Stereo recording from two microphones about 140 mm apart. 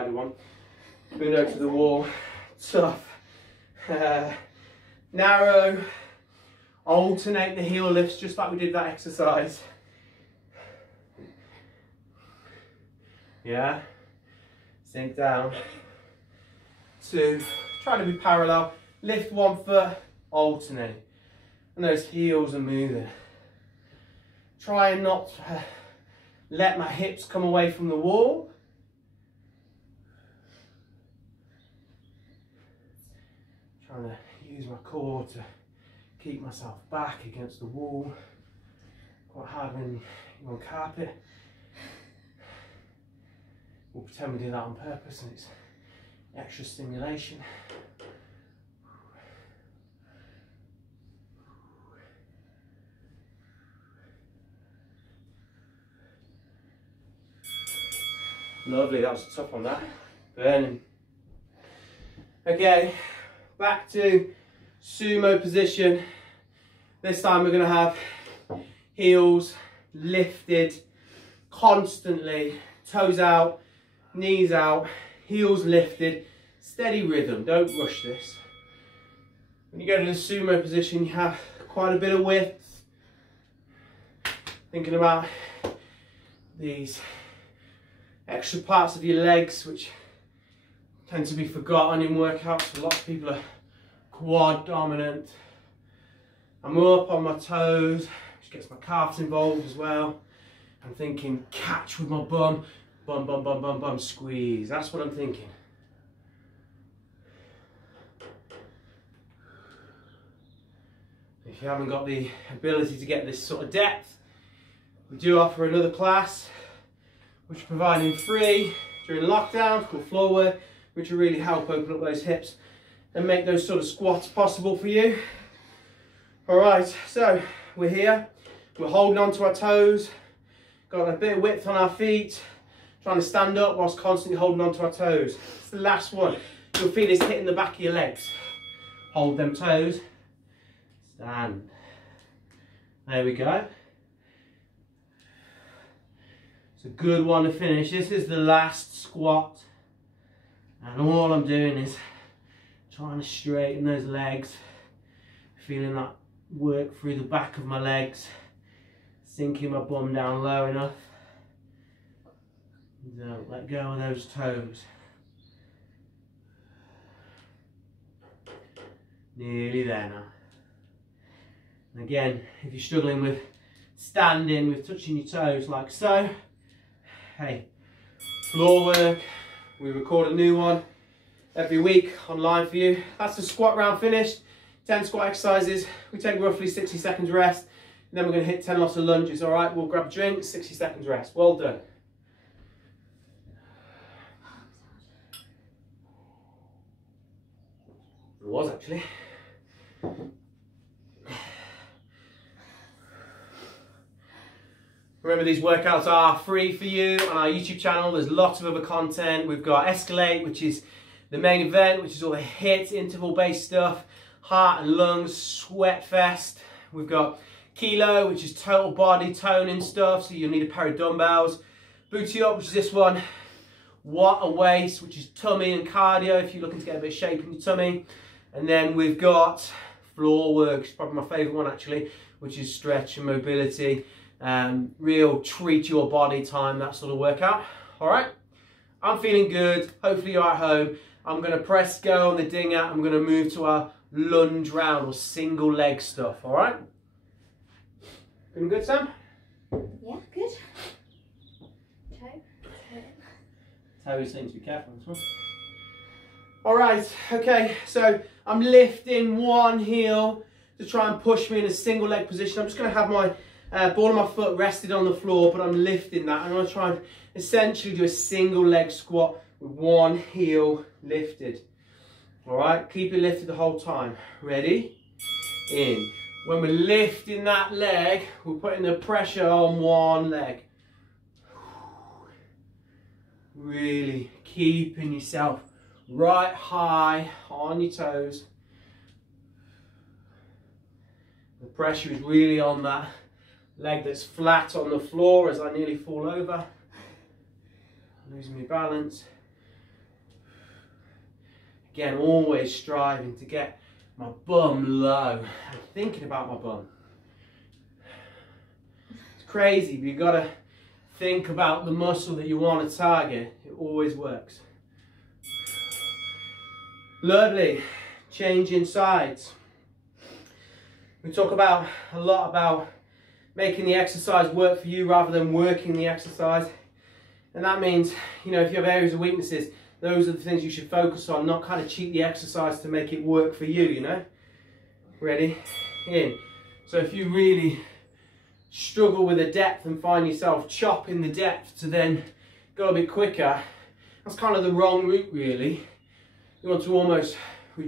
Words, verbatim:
one. Bring over to the wall. Tough. Uh, narrow. Alternate the heel lifts just like we did that exercise. Yeah. Sink down. Two. Try to be parallel. Lift one foot. Alternate. And those heels are moving. Try and not uh, let my hips come away from the wall. Trying to use my core to keep myself back against the wall. Quite hard when you're on carpet. We'll pretend we do that on purpose and it's extra stimulation. Lovely, that was a tough one, that. Burning. Okay, back to sumo position. This time we're going to have heels lifted constantly, toes out, knees out, heels lifted, steady rhythm, don't rush this. When you go to the sumo position, you have quite a bit of width. Thinking about these extra parts of your legs which tend to be forgotten in workouts. A lot of people are quad dominant. I'm up on my toes, which gets my calves involved as well. I'm thinking catch with my bum, bum, bum, bum, bum, bum, squeeze. That's what I'm thinking. If you haven't got the ability to get this sort of depth, we do offer another class which we're providing free during lockdown, called floor work, which will really help open up those hips and make those sort of squats possible for you. All right, so we're here, we're holding on to our toes, got a bit of width on our feet, trying to stand up whilst constantly holding on to our toes. It's the last one. You'll feel this hitting the back of your legs. Hold them toes, stand. There we go. It's a good one to finish. This is the last squat. And all I'm doing is trying to straighten those legs. Feeling that work through the back of my legs. Sinking my bum down low enough. Don't let go of those toes. Nearly there now. And again, if you're struggling with standing, with touching your toes like so, hey, floor work, we record a new one every week online for you. That's the squat round finished. ten squat exercises. We take roughly sixty seconds rest. And then we're going to hit ten lots of lunges. All right, we'll grab a drink, sixty seconds rest. Well done. It was actually. Remember, these workouts are free for you on our YouTube channel. There's lots of other content. We've got Escalate, which is the main event, which is all the HIIT, interval-based stuff. Heart and lungs, sweat fest. We've got Kilo, which is total body toning stuff, so you'll need a pair of dumbbells. Booty Up, which is this one. What a Waist, which is tummy and cardio if you're looking to get a bit of shape in your tummy. And then we've got Floor Work, probably my favourite one actually, which is stretch and mobility. Um, real treat your body time, that sort of workout. All right, I'm feeling good. Hopefully you're at home. I'm going to press go on the dinger. I'm going to move to our lunge round or single leg stuff. All right. Feeling good, Sam? Yeah, good. Toe. Toes seem to be careful on this one. All right. Okay. So I'm lifting one heel to try and push me in a single leg position. I'm just going to have my Uh, ball of my foot rested on the floor, but I'm lifting that. I'm going to try and essentially do a single leg squat with one heel lifted. All right, keep it lifted the whole time. Ready? In. When we're lifting that leg, we're putting the pressure on one leg. Really keeping yourself right high on your toes. The pressure is really on that leg that's flat on the floor as I nearly fall over. Losing my balance. Again, always striving to get my bum low. I'm thinking about my bum. It's crazy, but you've got to think about the muscle that you want to target. It always works. Lovely. Changing sides. We talk about a lot about making the exercise work for you rather than working the exercise. And that means, you know, if you have areas of weaknesses, those are the things you should focus on, not kind of cheat the exercise to make it work for you, you know. Ready? In. So if you really struggle with the depth and find yourself chopping the depth to then go a bit quicker, that's kind of the wrong route really. You want to almost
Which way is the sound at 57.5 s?
50° right (ahead or behind).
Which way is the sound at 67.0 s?
10° right (ahead or behind).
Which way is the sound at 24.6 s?
20° left (ahead or behind).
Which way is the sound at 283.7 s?
5° right (ahead or behind).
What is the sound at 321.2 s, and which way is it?
A man's voice, 10° right (ahead or behind).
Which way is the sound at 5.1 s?
20° left (ahead or behind).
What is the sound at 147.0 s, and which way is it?
A man's voice, 10° right (ahead or behind).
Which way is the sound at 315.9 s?
50° right (ahead or behind).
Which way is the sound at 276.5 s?
10° right (ahead or behind).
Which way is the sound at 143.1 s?
10° right (ahead or behind).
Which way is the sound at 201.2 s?
10° right (ahead or behind).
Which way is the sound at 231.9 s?
10° right (ahead or behind).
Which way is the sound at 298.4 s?
5° right (ahead or behind).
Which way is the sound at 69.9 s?
10° right (ahead or behind).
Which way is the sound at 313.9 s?
10° right (ahead or behind).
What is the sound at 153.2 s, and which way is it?
A man's voice, 10° right (ahead or behind).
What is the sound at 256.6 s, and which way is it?
A woman's voice, 15° right (ahead or behind).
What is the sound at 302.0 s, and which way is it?
A man's voice, 10° right (ahead or behind).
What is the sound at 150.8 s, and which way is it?
A man's voice, 10° right (ahead or behind).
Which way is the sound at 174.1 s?
10° right (ahead or behind).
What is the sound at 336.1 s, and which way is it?
Speech, 10° right (ahead or behind).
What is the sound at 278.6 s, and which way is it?
Speech, 10° right (ahead or behind).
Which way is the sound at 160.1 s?
10° right (ahead or behind).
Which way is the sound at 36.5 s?
15° left (ahead or behind).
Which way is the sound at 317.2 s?
10° right (ahead or behind).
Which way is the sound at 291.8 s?
10° right (ahead or behind).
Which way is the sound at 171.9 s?
10° right (ahead or behind).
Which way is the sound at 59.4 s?
15° left (ahead or behind).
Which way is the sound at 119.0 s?
5° right (ahead or behind).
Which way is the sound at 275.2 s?
50° right (ahead or behind).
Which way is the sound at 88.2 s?
5° right (ahead or behind).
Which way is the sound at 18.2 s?
15° left (ahead or behind).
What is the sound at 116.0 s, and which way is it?
Speech, 5° right (ahead or behind).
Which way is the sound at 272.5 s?
10° right (ahead or behind).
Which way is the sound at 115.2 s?
5° right (ahead or behind).